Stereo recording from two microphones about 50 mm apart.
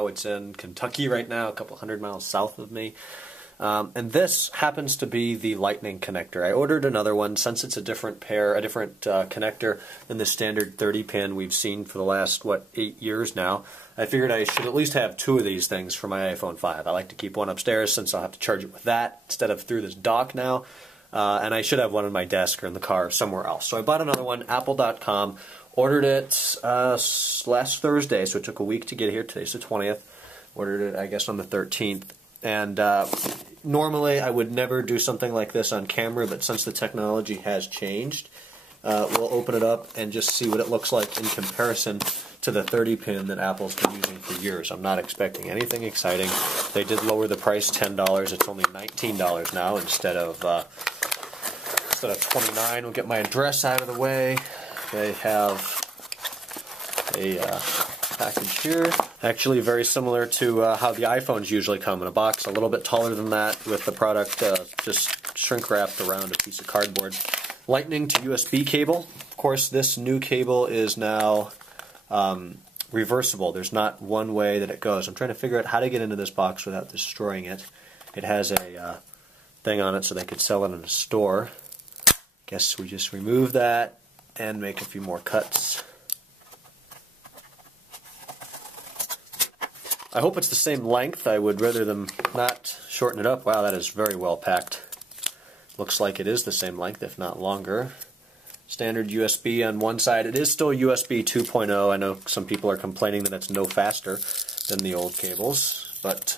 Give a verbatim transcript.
It's in Kentucky right now, a couple hundred miles south of me. Um, and this happens to be the Lightning connector. I ordered another one since it's a different pair, a different uh, connector than the standard thirty pin we've seen for the last, what, eight years now. I figured I should at least have two of these things for my iPhone five. I like to keep one upstairs since I'll have to charge it with that instead of through this dock now. Uh, and I should have one on my desk or in the car or somewhere else. So I bought another one, apple dot com, ordered it uh, last Thursday, so it took a week to get here. Today's the twentieth. Ordered it, I guess, on the thirteenth. And uh, normally I would never do something like this on camera, but since the technology has changed, uh, we'll open it up and just see what it looks like in comparison to the thirty pin that Apple's been using for years. I'm not expecting anything exciting. They did lower the price ten dollars. It's only nineteen dollars now instead of uh, instead of twenty-nine dollars. We'll get my address out of the way. They have a uh, package here. Actually very similar to uh, how the iPhones usually come in a box, a little bit taller than that, with the product uh, just shrink wrapped around a piece of cardboard. Lightning to U S B cable. Of course, this new cable is now um, reversible. There's not one way that it goes. I'm trying to figure out how to get into this box without destroying it. It has a uh, thing on it so they could sell it in a store. Guess we just remove that and make a few more cuts. I hope it's the same length. I would rather them not shorten it up. Wow, that is very well packed. Looks like it is the same length, if not longer. Standard U S B on one side. It is still U S B two point oh. I know some people are complaining that it's no faster than the old cables, but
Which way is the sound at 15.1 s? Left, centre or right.
Right.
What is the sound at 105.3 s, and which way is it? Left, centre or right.
Speech, right.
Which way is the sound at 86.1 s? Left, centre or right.
Right.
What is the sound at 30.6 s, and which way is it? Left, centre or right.
Speech, centre.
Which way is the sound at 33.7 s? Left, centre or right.
Right.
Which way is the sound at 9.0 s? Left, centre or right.
Right.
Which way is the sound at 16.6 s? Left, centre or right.
Right.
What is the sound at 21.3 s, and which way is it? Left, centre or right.
Speech, centre.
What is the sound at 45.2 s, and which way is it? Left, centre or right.
Speech, right.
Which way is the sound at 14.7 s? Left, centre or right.
Right.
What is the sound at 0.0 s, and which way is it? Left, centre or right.
Speech, centre.